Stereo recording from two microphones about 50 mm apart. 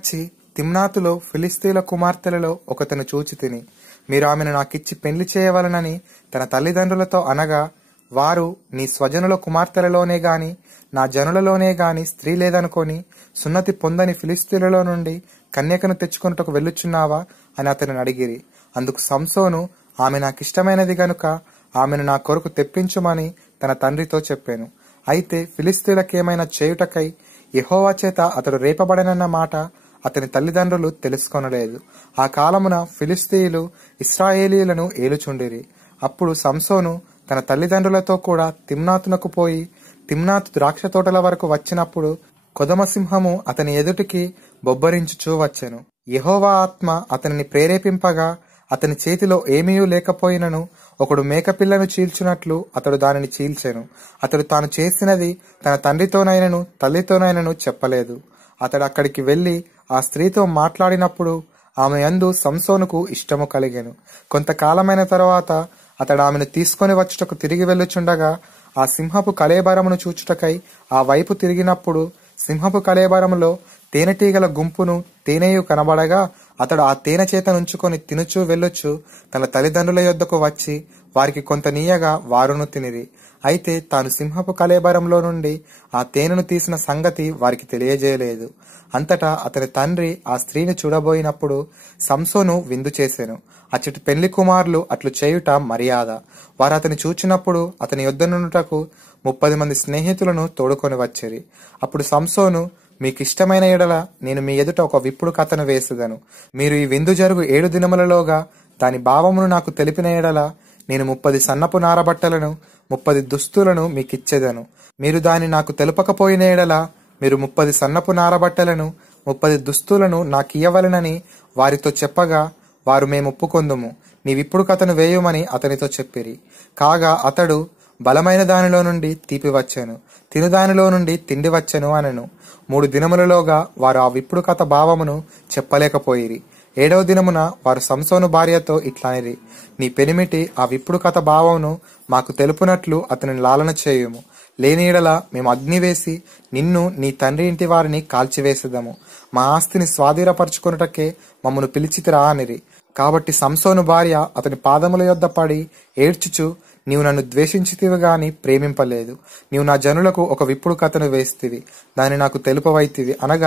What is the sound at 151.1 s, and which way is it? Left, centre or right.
Speech, centre.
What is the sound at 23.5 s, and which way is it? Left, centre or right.
Speech, right.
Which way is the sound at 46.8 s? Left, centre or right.
Right.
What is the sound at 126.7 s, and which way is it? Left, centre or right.
Speech, right.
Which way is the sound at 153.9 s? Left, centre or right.
Right.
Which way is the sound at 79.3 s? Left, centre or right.
Right.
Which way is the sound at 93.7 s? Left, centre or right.
Right.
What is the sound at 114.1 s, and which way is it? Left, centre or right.
Speech, right.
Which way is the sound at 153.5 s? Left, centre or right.
Centre.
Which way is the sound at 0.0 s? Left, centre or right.
Right.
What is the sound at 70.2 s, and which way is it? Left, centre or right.
Speech, right.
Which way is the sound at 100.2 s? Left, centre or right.
Centre.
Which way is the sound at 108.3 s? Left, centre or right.
Right.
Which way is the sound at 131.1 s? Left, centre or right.
Right.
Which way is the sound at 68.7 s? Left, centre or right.
Right.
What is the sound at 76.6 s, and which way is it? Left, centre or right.
Speech, right.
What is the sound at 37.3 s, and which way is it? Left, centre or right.
Speech, right.